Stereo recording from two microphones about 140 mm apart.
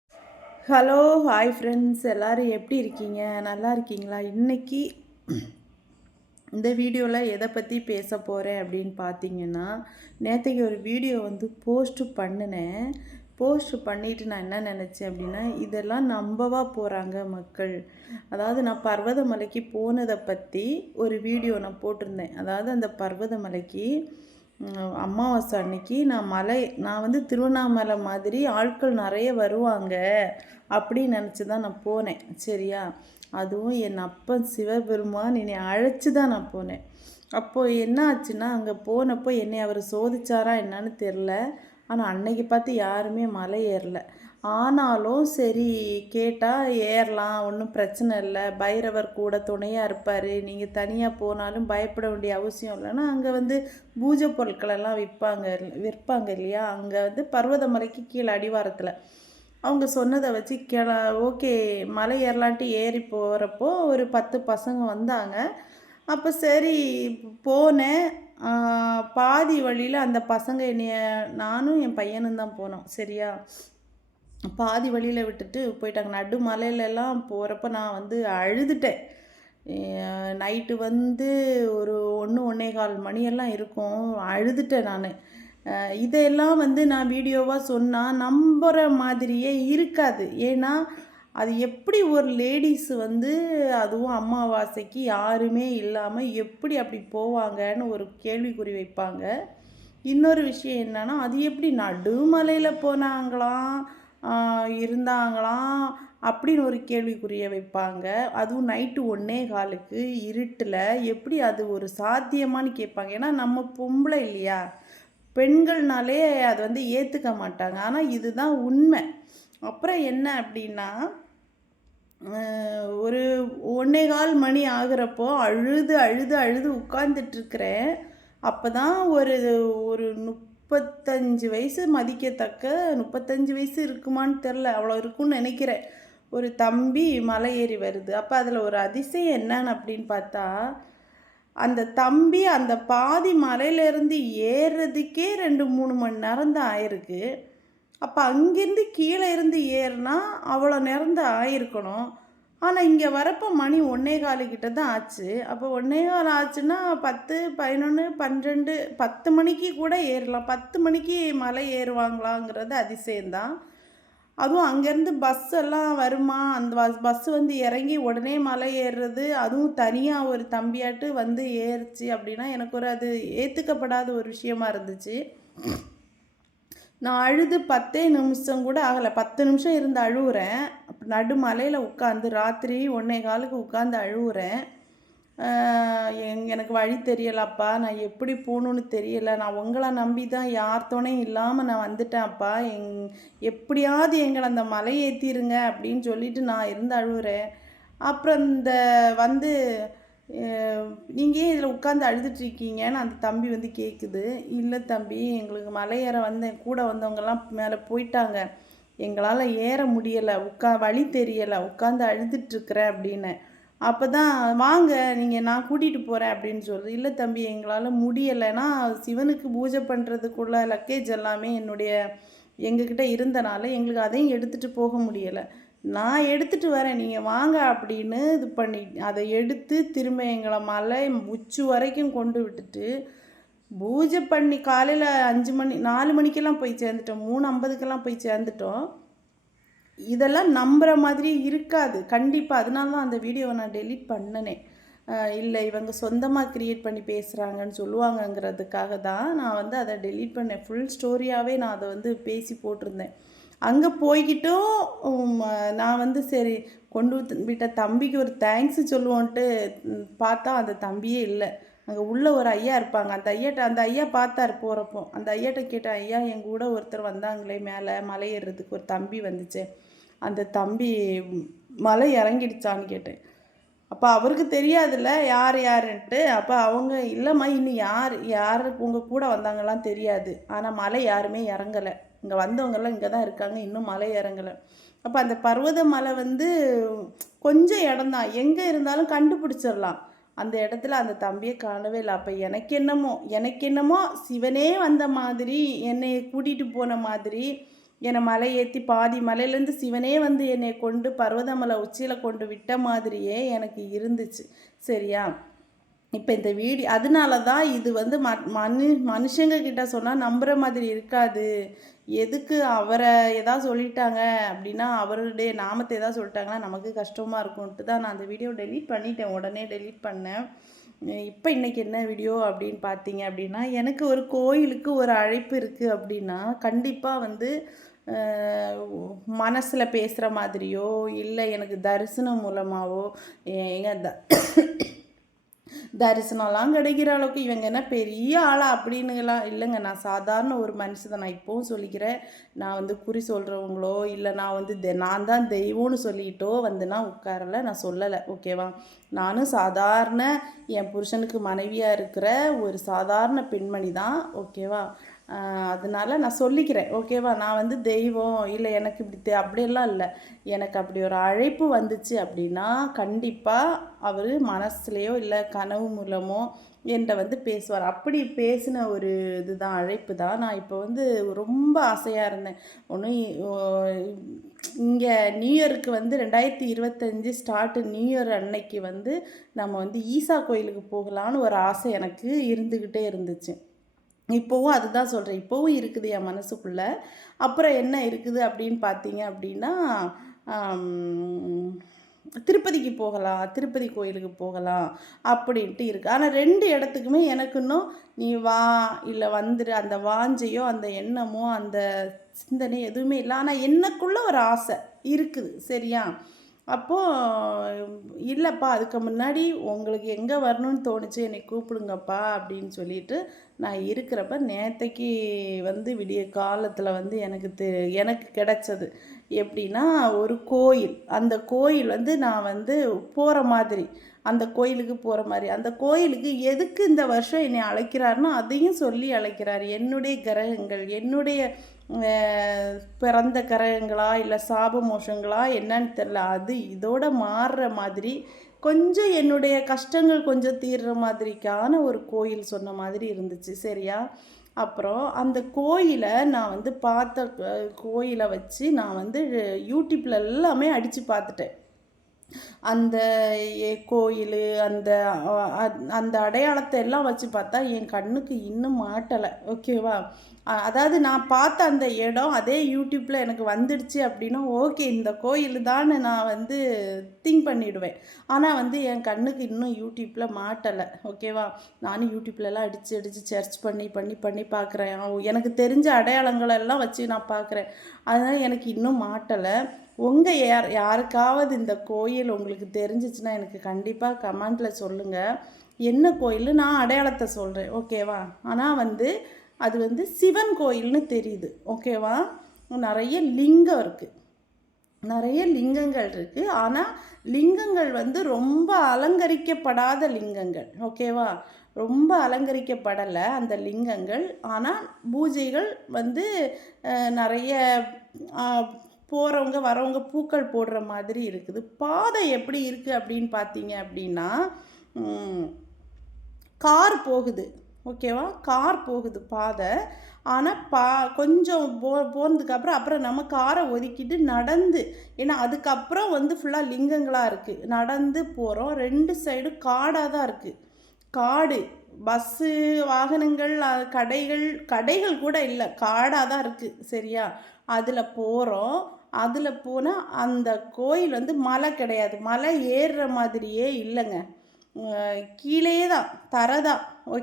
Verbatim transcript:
Hello, hi friends, எல்லோரும் எப்படி இருக்கீங்க? நல்லா இருக்கீங்களா? இன்றைக்கி இந்த வீடியோவில் எதை பற்றி பேச போகிறேன் அப்படின்னு பார்த்தீங்கன்னா, நேற்றுக்கு ஒரு வீடியோ வந்து போஸ்ட்டு பண்ணினேன். போஸ்ட் பண்ணிவிட்டு நான் என்ன நினச்சேன் அப்படின்னா, இதெல்லாம் நம்பவா போகிறாங்க மக்கள். அதாவது நான் பர்வதமலைக்கு போனதை பற்றி ஒரு வீடியோ நான் போட்டிருந்தேன். அதாவது அந்த பர்வதமலைக்கு அமாவாசை அன்னைக்கு நான் மலை நான் வந்து திருவண்ணாமலை மாதிரி ஆட்கள் நிறைய வருவாங்க அப்படின்னு நினச்சி தான் நான் போனேன். சரியா? அதுவும் என் அப்பன் சிவபெருமான் என்னை அழைச்சி தான் நான் போனேன். அப்போது என்ன ஆச்சுன்னா, அங்கே போனப்போ என்னை அவர் சோதிச்சாரா என்னன்னு தெரில. ஆனால் அன்னைக்கு பார்த்து யாருமே மலை ஏறலை. ஆனாலும் சரி, கேட்டால் ஏறலாம், ஒன்றும் பிரச்சனை இல்லை, பைரவர் கூட துணையாக இருப்பார், நீங்கள் தனியாக போனாலும் பயப்பட வேண்டிய அவசியம் இல்லைன்னா அங்கே வந்து பூஜை பொருட்களெல்லாம் விற்பாங்க விற்பாங்க இல்லையா? அங்கே வந்து பர்வதமலைக்கு கீழே அடிவாரத்தில் அவங்க சொன்னதை வச்சு கீழே ஓகே மலை ஏறலான்ட்டு ஏறி போகிறப்போ ஒரு பத்து பசங்க வந்தாங்க. அப்போ சரி போனேன். பாதி வழியில் அந்த பசங்க என்னைய நானும் என் பையனும் தான் போனோம். சரியா? பாதி வழியில் விட்டுட்டு போயிட்டாங்க. நடு மலையிலலாம் போகிறப்ப நான் வந்து அழுதுட்டேன். நைட்டு வந்து ஒரு ஒன்று ஒன்றே கால் மணியெல்லாம் இருக்கும். அழுதுட்டேன் நான். இதையெல்லாம் வந்து நான் வீடியோவாக சொன்னால் நம்புகிற மாதிரியே இருக்காது. ஏன்னா அது எப்படி ஒரு லேடிஸ் வந்து அதுவும் அமாவாசைக்கு யாருமே இல்லாமல் எப்படி அப்படி போவாங்கன்னு ஒரு கேள்விக்குறி வைப்பாங்க. இன்னொரு விஷயம் என்னென்னா, அது எப்படி நடுமலையில் போனாங்களாம் இருந்தாங்களாம் அப்படின்னு ஒரு கேள்விக்குறிய வைப்பாங்க. அதுவும் நைட்டு ஒன்றே காலுக்கு இருட்டில் எப்படி அது ஒரு சாத்தியமானு கேட்பாங்க. ஏன்னா நம்ம பொம்பளை இல்லையா, பெண்கள்னாலே அது வந்து ஏற்றுக்க மாட்டாங்க. ஆனால் இதுதான் உண்மை. அப்புறம் என்ன அப்படின்னா, ஒரு ஒன்றே கால் மணி ஆகிறப்போ அழுது அழுது அழுது உட்கார்ந்துட்டுருக்கிறேன். அப்போ தான் ஒரு ஒரு முப்பத்தஞ்சு வயசு மதிக்கத்தக்க முப்பத்தஞ்சு வயசு இருக்குமான்னு தெரில, அவ்வளோ இருக்குன்னு நினைக்கிறேன், ஒரு தம்பி மலை ஏறி வருது. அப்போ அதில் ஒரு அதிசயம் என்னன்னு அப்படின்னு பார்த்தா, அந்த தம்பி அந்த பாதி மலையிலேருந்து ஏறுறதுக்கே ரெண்டு மூணு மணி நேரம் தான் ஆயிருக்கு. அப்போ அங்கேருந்து கீழே இருந்து ஏறுனா அவ்வளோ நேரம் தான் ஆயிருக்கணும். ஆனால் இங்கே வரப்போ மணி ஒன்றே காலுக்கிட்ட தான் ஆச்சு. அப்போ ஒன்றே கால் ஆச்சுன்னா பத்து பதினொன்று பன்னிரெண்டு பத்து மணிக்கு கூட ஏறலாம். பத்து மணிக்கு மலை ஏறுவாங்களாங்கிறது அதிசயம்தான். அதுவும் அங்கேருந்து பஸ் எல்லாம் வருமா, அந்த பஸ் பஸ் வந்து இறங்கி உடனே மலை ஏறுறது, அதுவும் தனியாக ஒரு தம்பியாட்டு வந்து ஏறிச்சு அப்படின்னா எனக்கு ஒரு அது ஏற்றுக்கப்படாத ஒரு விஷயமா இருந்துச்சு. நான் அழுது பத்தே நிமிஷம் கூட ஆகலை. பத்து நிமிஷம் இருந்து அழுவுறேன். நடு மலையில் உட்காந்து ராத்திரி ஒன்றே காலுக்கு உட்காந்து அழுவுறேன். எங் எனக்கு வழி தெரியலப்பா, நான் எப்படி போகணுன்னு தெரியலை, நான் உங்களை நம்பி தான் யார் துணையும் இல்லாமல் நான் வந்துட்டேன்ப்பா, எங் எப்படியாவது எங்களை அந்த மலை ஏற்றிருங்க அப்படின்னு சொல்லிட்டு நான் இருந்து அழுவுறேன். அப்புறம் இந்த வந்து நீங்கள் ஏன் இதில் உட்காந்து அழுதுட்ருக்கீங்கன்னு அந்த தம்பி வந்து கேட்குது. இல்லை தம்பி, எங்களுக்கு மலை ஏற வந்தேன், கூட வந்தவங்கெல்லாம் மேலே போயிட்டாங்க, எங்களால் ஏற முடியலை, உட்கா வழி தெரியலை, உட்காந்து அழுதுட்டுருக்குறேன் அப்படின்னு. அப்போ தான் வாங்க நீங்கள் நான் கூட்டிகிட்டு போகிறேன் அப்படின்னு சொல்லுது. இல்லை தம்பி, எங்களால் முடியலைன்னா சிவனுக்கு பூஜை பண்ணுறதுக்குள்ள லக்கேஜ் எல்லாமே என்னுடைய எங்ககிட்ட இருந்தனால எங்களுக்கு அதையும் எடுத்துகிட்டு போக முடியலை, நான் எடுத்துகிட்டு வரேன், நீங்கள் வாங்க அப்படின்னு இது பண்ணி அதை எடுத்து திரும்ப எங்களை மலை உச்சி வரைக்கும் கொண்டு விட்டுட்டு பூஜை பண்ணி காலையில் அஞ்சு மணி நாலு மணிக்கெல்லாம் போய் சேர்ந்துட்டோம். மூணு ஐம்பதுக்கெல்லாம் போய் சேர்ந்துட்டோம். இதெல்லாம் நம்புகிற மாதிரி இருக்காது கண்டிப்பாக. அதனால தான் அந்த வீடியோவை நான் டெலீட் பண்ணினேன். இல்லை இவங்க சொந்தமாக க்ரியேட் பண்ணி பேசுகிறாங்கன்னு சொல்லுவாங்கங்கிறதுக்காக தான் நான் வந்து அதை டெலீட் பண்ணேன். ஃபுல் ஸ்டோரியாகவே நான் அதை வந்து பேசி போட்டிருந்தேன். அங்கே போய்கிட்டும் நான் வந்து சரி கொண்டு விட்ட தம்பிக்கு ஒரு தேங்க்ஸ் சொல்லுவோன்ட்டு பார்த்தா அந்த தம்பியே இல்லை. அங்கே உள்ள ஒரு ஐயா இருப்பாங்க. அந்த ஐயாட்ட அந்த ஐயா பார்த்தார் போகிறப்போ. அந்த ஐயாட்ட கேட்டேன், ஐயா என் கூட ஒருத்தர் வந்தாங்களே மேலே மலை ஏறுறதுக்கு, ஒரு தம்பி வந்துச்சு, அந்த தம்பி மலை இறங்கிடுச்சான்னு கேட்டேன். அப்போ அவருக்கு தெரியாதுல்ல யார் யாருன்ட்டு. அப்போ அவங்க இல்லைம்மா இன்னும் யார் யார் உங்கள் கூட வந்தாங்கலாம் தெரியாது, ஆனால் மலை யாருமே இறங்கலை, இங்கே வந்தவங்கெல்லாம் இங்கே தான் இருக்காங்க, இன்னும் மலை இறங்கலை. அப்போ அந்த பர்வத மலை வந்து கொஞ்சம் இடம்தான், எங்கே இருந்தாலும் கண்டுபிடிச்சிடலாம். அந்த இடத்துல அந்த தம்பியை காணவே இல்லை. அப்போ எனக்கு என்னமோ எனக்கு என்னமோ சிவனே வந்த மாதிரி, என்னை கூட்டிகிட்டு போன மாதிரி, என்னை மலை ஏற்றி பாதி மலையிலேருந்து சிவனே வந்து என்னை கொண்டு பர்வதமலை உச்சியில் கொண்டு விட்ட மாதிரியே எனக்கு இருந்துச்சு. சரியா? இப்போ இந்த வீடியோ அதனால தான் இது வந்து ம மனு மனுஷங்க கிட்ட சொன்னால் நம்புகிற மாதிரி இருக்காது. எதுக்கு அவரை எதாவது சொல்லிட்டாங்க அப்படின்னா, அவருடைய நாமத்தை எதாவது சொல்லிட்டாங்கன்னா நமக்கு கஷ்டமாக இருக்கும்ட்டு தான் நான் அந்த வீடியோ டெலீட் பண்ணிட்டேன். உடனே டெலீட் பண்ணேன். இப்போ இன்றைக்கி என்ன வீடியோ அப்படின்னு பார்த்தீங்க அப்படின்னா, எனக்கு ஒரு கோயிலுக்கு ஒரு அழைப்பு இருக்குது அப்படின்னா கண்டிப்பாக வந்து மனசில் பேசுகிற மாதிரியோ இல்லை எனக்கு தரிசனம் மூலமாகவோ எங்க த தரிசனம்லாம் கிடைக்கிற அளவுக்கு இவங்க என்ன பெரிய ஆளா அப்படின்னுலாம் இல்லைங்க. நான் சாதாரண ஒரு மனுஷன். நான் இப்போவும் சொல்லிக்கிறேன், நான் வந்து குறி சொல்கிறவங்களோ இல்லை நான் வந்து தெ நான் தான் தெய்வம்னு சொல்லிட்டோ வந்து நான் உட்காரலை, நான் சொல்லலை. ஓகேவா? நானும் சாதாரண என் புருஷனுக்கு மனைவியாக இருக்கிற ஒரு சாதாரண பெண்மணி தான். ஓகேவா? அதனால் நான் சொல்லிக்கிறேன். ஓகேவா? நான் வந்து தெய்வம் இல்லை எனக்கு இப்படி தே அப்படியெல்லாம் இல்லை. எனக்கு அப்படி ஒரு அழைப்பு வந்துச்சு அப்படின்னா கண்டிப்பாக அவர் மனசுலையோ இல்லை கனவு மூலமோ என்கிட்ட வந்து பேசுவார். அப்படி பேசின ஒரு இதுதான் அழைப்பு தான். நான் இப்போ வந்து ரொம்ப ஆசையாக இருந்தேன். ஒன்று இங்கே நியூ இயருக்கு வந்து ரெண்டாயிரத்தி இருபத்தஞ்சி ஸ்டார்ட்டு நியூ இயர் அன்னைக்கு வந்து நம்ம வந்து ஈசா கோயிலுக்கு போகலான்னு ஒரு ஆசை எனக்கு இருந்துக்கிட்டே இருந்துச்சு. இப்போவும் அதுதான் சொல்கிறேன், இப்போவும் இருக்குது என் மனசுக்குள்ளே. அப்புறம் என்ன இருக்குது அப்படின்னு பார்த்தீங்க அப்படின்னா, திருப்பதிக்கு போகலாம், திருப்பதி கோயிலுக்கு போகலாம் அப்படின்ட்டு இருக்குது. ஆனால் ரெண்டு இடத்துக்குமே எனக்கு இன்னும் நீ வா இல்லை வந்துடு அந்த வாஞ்சையோ அந்த எண்ணமோ அந்த சிந்தனை எதுவுமே இல்லை. ஆனால் எனக்குள்ள ஒரு ஆசை இருக்குது. சரியா? அப்போது இல்லைப்பா அதுக்கு முன்னாடி உங்களுக்கு எங்கே வரணும்னு தோணுச்சு என்னை கூப்பிடுங்கப்பா அப்படின்னு சொல்லிட்டு நான் இருக்கிறப்ப நேற்றைக்கு வந்து விடிய காலத்தில் வந்து எனக்கு தெ எனக்கு கிடச்சது எப்படின்னா ஒரு கோயில். அந்த கோயில் வந்து நான் வந்து போகிற மாதிரி, அந்த கோயிலுக்கு போகிற மாதிரி. அந்த கோயிலுக்கு எதுக்கு இந்த வருஷம் என்னை அழைக்கிறாருன்னா அதையும் சொல்லி அழைக்கிறார். என்னுடைய கிரகங்கள், என்னுடைய பிறந்த கிரகங்களா இல்லை சாப மோஷங்களா என்னன்னு தெரில, அது இதோட மாறுற மாதிரி கொஞ்சம் என்னுடைய கஷ்டங்கள் கொஞ்சம் தீர்ற மாதிரிக்கான ஒரு கோயில் சொன்ன மாதிரி இருந்துச்சு. சரியா? அப்புறம் அந்த கோயிலை நான் வந்து பார்த்த கோயிலை வச்சு நான் வந்து யூடியூப்பில் எல்லாமே அடித்து பார்த்துட்டேன். அந்த கோயில் அந்த அந்த அடையாளத்தை எல்லாம் வச்சு பார்த்தா என் கண்ணுக்கு இன்னும் மாட்டலை. ஓகேவா? அதாவது நான் பார்த்த அந்த இடம் அதே யூடியூப்பில் எனக்கு வந்துடுச்சு அப்படின்னா ஓகே இந்த கோயில் தான் நான் வந்து திங்க் பண்ணிவிடுவேன். ஆனால் வந்து என் கண்ணுக்கு இன்னும் யூடியூப்பில் மாட்டலை. ஓகேவா? நானும் யூடியூப்லலாம் அடித்து அடித்து சர்ச் பண்ணி பண்ணி பண்ணி பார்க்குறேன். எனக்கு தெரிஞ்ச அடையாளங்களெல்லாம் வச்சு நான் பார்க்குறேன். அதனால் எனக்கு இன்னும் மாட்டலை. உங்கள் யார் யாருக்காவது இந்த கோயில் உங்களுக்கு தெரிஞ்சிச்சுன்னா எனக்கு கண்டிப்பாக கமெண்ட்டில் சொல்லுங்கள். என்ன கோயில் நான் அடையாளத்தை சொல்கிறேன். ஓகேவா? ஆனால் வந்து அது வந்து சிவன் கோயில்னு தெரியுது. ஓகேவா? நிறைய லிங்கம் இருக்குது, நிறைய லிங்கங்கள் இருக்குது. ஆனால் லிங்கங்கள் வந்து ரொம்ப அலங்கரிக்கப்படாத லிங்கங்கள். ஓகேவா? ரொம்ப அலங்கரிக்கப்படலை அந்த லிங்கங்கள். ஆனால் பூஜைகள் வந்து நிறைய போகிறவங்க வரவங்க பூக்கள் போடுற மாதிரி இருக்குது. பாதை எப்படி இருக்குது அப்படின்னு பார்த்தீங்க அப்படின்னா கார் போகுது. ஓகேவா? கார் போகுது பாதை. ஆனால் பா கொஞ்சம் போ போனதுக்கப்புறம் அப்புறம் நம்ம காரை ஒதுக்கிட்டு நடந்து, ஏன்னா அதுக்கப்புறம் வந்து ஃபுல்லாக லிங்கங்களாக இருக்குது, நடந்து போகிறோம். ரெண்டு சைடு காடாக தான் இருக்குது. காடு, பஸ்ஸு, வாகனங்கள், கடைகள் கடைகள் கூட இல்லை, காடாக தான் இருக்குது. சரியா? அதில் போகிறோம். அதில் போனால் அந்த கோயில் வந்து மலை கிடையாது, மலை ஏறுற மாதிரியே இல்லைங்க, கீழே தான், தரை தான்.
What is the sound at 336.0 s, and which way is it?
A woman's voice, 30° left (ahead or behind).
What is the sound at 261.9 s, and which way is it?
A woman's voice, 25° left (ahead or behind).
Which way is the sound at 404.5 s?
25° left (ahead or behind).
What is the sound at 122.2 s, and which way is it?
A woman's voice, 25° left (ahead or behind).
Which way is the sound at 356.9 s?
30° left (ahead or behind).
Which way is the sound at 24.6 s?
25° left (ahead or behind).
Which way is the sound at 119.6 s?
25° left (ahead or behind).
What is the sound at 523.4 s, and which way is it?
A woman's voice, 25° left (ahead or behind).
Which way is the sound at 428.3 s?
25° left (ahead or behind).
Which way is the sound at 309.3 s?
25° left (ahead or behind).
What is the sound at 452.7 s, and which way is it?
Speech, 25° left (ahead or behind).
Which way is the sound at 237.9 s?
25° left (ahead or behind).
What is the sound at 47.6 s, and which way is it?
A woman's voice, 25° left (ahead or behind).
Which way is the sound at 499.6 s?
25° left (ahead or behind).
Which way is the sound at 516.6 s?
25° left (ahead or behind).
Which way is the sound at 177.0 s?
25° left (ahead or behind).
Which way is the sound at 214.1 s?
25° left (ahead or behind).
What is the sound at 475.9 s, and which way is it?
A woman's voice, 25° left (ahead or behind).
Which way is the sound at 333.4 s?
25° left (ahead or behind).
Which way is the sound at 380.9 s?
30° left (ahead or behind).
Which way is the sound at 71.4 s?
30° left (ahead or behind).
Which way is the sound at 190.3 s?
25° left (ahead or behind).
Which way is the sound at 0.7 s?
20° left (ahead or behind).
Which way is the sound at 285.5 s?
25° left (ahead or behind).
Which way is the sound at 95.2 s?
25° left (ahead or behind).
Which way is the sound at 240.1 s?
25° left (ahead or behind).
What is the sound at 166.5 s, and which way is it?
A woman's voice, 25° left (ahead or behind).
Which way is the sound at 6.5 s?
25° left (ahead or behind).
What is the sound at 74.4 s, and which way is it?
A woman's voice, 25° left (ahead or behind).